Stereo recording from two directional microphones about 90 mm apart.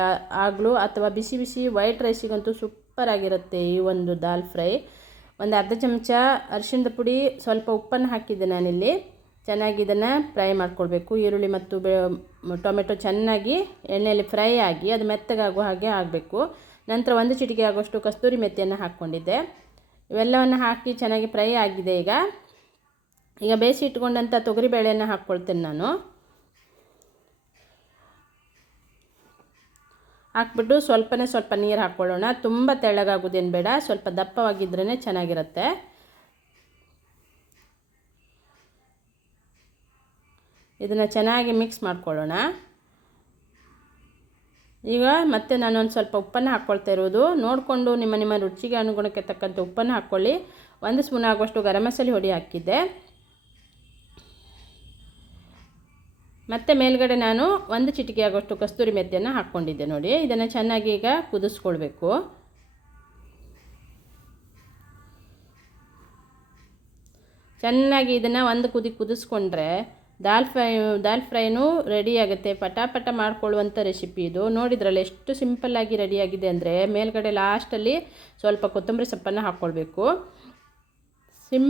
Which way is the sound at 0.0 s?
30° right (ahead or behind).